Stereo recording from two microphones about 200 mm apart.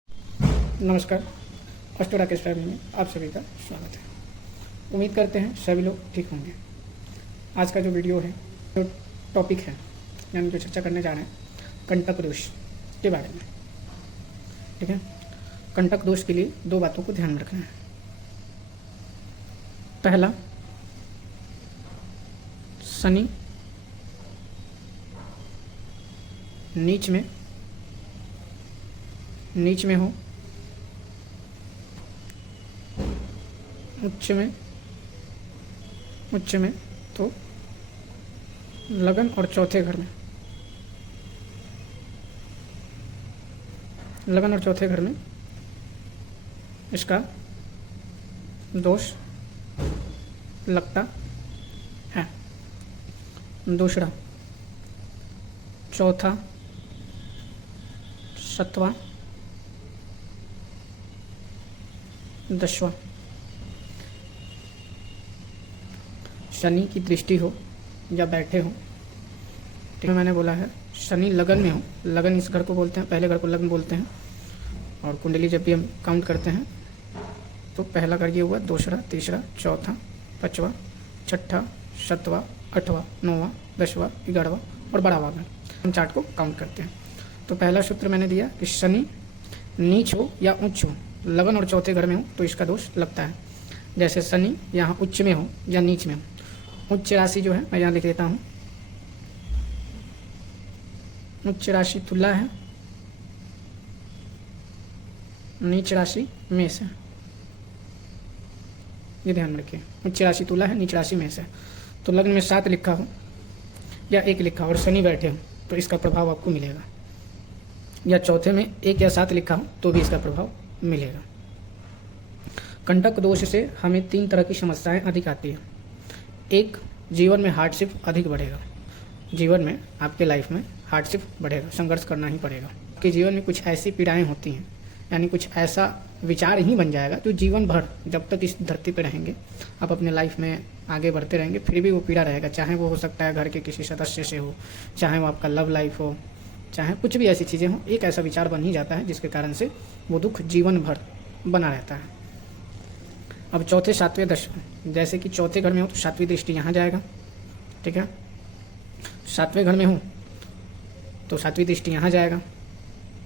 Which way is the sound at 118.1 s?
55° right (ahead or behind).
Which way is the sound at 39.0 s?
50° right (ahead or behind).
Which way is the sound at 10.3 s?
50° right (ahead or behind).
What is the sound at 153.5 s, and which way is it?
Speech, 55° right (ahead or behind).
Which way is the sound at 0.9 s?
40° right (ahead or behind).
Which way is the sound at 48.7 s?
50° right (ahead or behind).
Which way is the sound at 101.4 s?
60° right (ahead or behind).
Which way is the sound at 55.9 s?
55° right (ahead or behind).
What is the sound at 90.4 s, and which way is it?
Speech, 55° right (ahead or behind).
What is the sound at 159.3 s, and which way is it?
Speech, 60° right (ahead or behind).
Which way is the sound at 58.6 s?
55° right (ahead or behind).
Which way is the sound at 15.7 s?
55° right (ahead or behind).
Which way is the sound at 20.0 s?
55° right (ahead or behind).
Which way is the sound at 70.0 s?
55° right (ahead or behind).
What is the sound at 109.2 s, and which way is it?
A woman's voice, 45° right (ahead or behind).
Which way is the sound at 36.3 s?
55° right (ahead or behind).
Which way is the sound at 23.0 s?
60° right (ahead or behind).